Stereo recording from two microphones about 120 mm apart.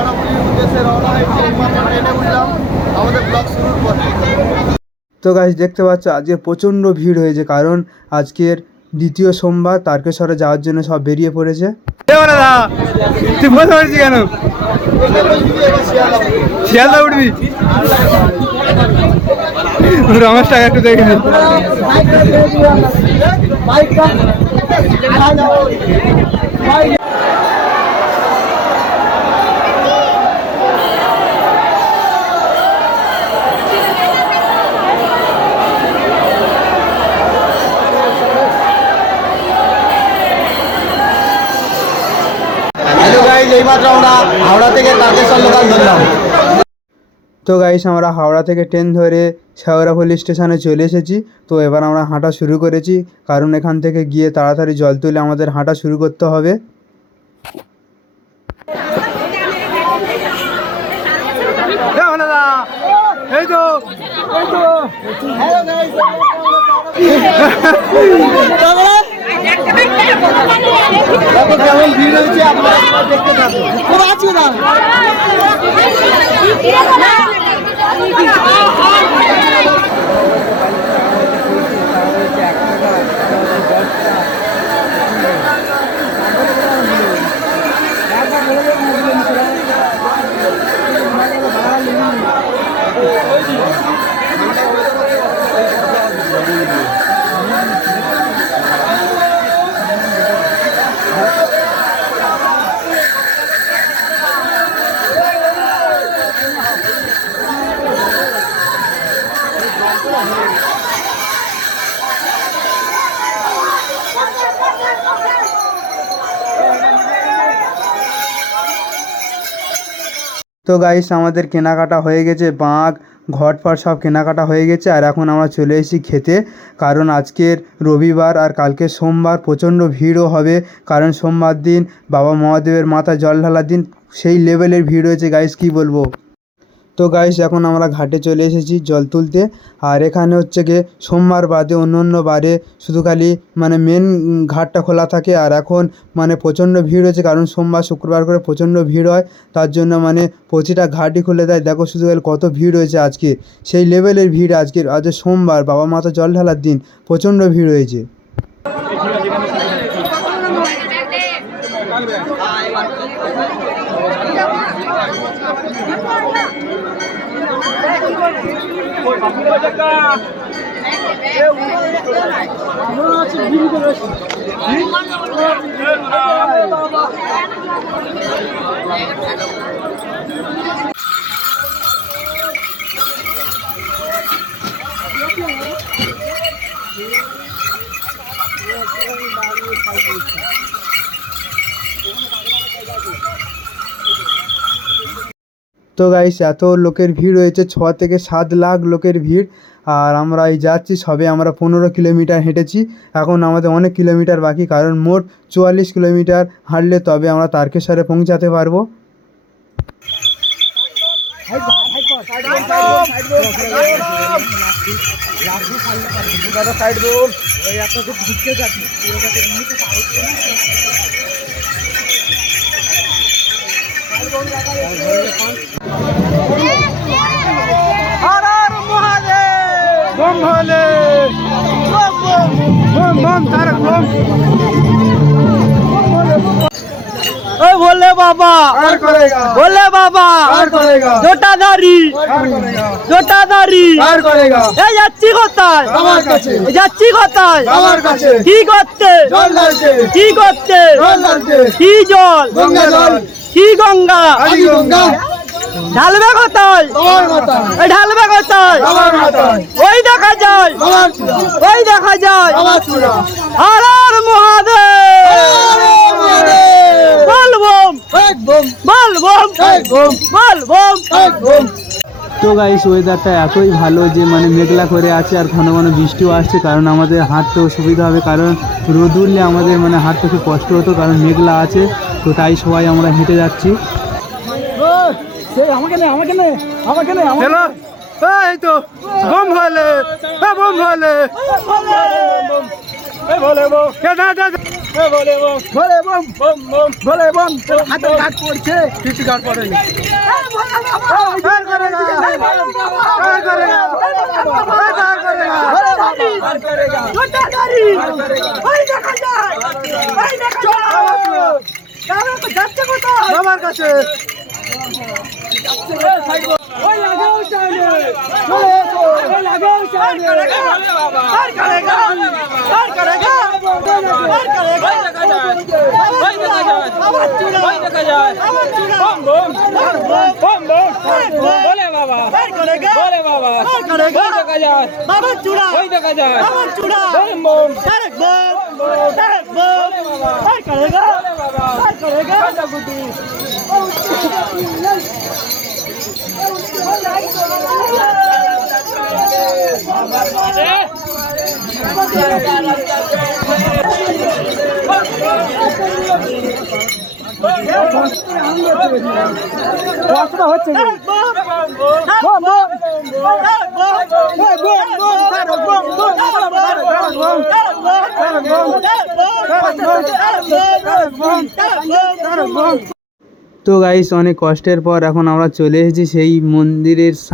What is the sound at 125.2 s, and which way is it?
Speech, 5° left (ahead or behind).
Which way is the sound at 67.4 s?
Centre (ahead or behind).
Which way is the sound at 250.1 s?
5° right (ahead or behind).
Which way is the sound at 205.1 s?
40° left (ahead or behind).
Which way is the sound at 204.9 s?
25° left (ahead or behind).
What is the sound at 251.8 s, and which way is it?
Speech, 15° right (ahead or behind).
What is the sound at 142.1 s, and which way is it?
Speech, 50° left (ahead or behind).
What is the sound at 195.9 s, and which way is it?
Speech, 40° left (ahead or behind).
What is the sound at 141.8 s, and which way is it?
A man's voice, 25° left (ahead or behind).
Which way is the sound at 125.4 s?
25° left (ahead or behind).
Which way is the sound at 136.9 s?
50° left (ahead or behind).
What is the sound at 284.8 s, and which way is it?
Speech, 40° left (ahead or behind).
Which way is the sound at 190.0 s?
90° right.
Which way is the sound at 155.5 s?
45° left (ahead or behind).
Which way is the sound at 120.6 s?
30° left (ahead or behind).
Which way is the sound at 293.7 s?
5° left (ahead or behind).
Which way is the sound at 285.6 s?
50° left (ahead or behind).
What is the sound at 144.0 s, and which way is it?
A man's voice, 30° left (ahead or behind).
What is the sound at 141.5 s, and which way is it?
Speech, 50° left (ahead or behind).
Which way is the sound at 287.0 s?
5° right (ahead or behind).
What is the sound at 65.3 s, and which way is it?
Speech, 45° right (ahead or behind).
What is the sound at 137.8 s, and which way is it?
Speech, 50° left (ahead or behind).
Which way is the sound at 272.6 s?
40° left (ahead or behind).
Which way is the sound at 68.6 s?
60° right (ahead or behind).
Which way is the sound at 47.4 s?
40° left (ahead or behind).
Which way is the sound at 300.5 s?
5° left (ahead or behind).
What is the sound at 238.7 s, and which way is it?
Speech, 5° left (ahead or behind).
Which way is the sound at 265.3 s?
45° left (ahead or behind).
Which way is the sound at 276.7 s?
20° left (ahead or behind).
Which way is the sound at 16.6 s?
5° right (ahead or behind).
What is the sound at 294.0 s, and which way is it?
Speech, 10° right (ahead or behind).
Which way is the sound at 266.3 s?
35° left (ahead or behind).